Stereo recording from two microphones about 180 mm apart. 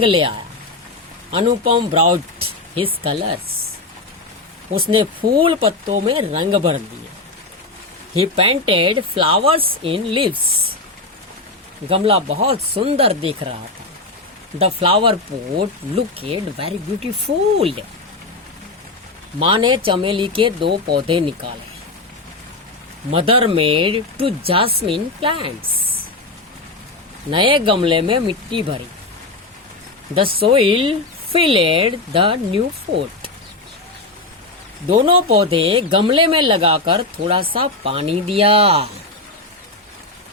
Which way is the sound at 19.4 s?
30° right (ahead or behind).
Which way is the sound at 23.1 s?
30° right (ahead or behind).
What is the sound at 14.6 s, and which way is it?
Speech, 30° right (ahead or behind).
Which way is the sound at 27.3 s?
30° right (ahead or behind).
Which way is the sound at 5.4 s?
30° right (ahead or behind).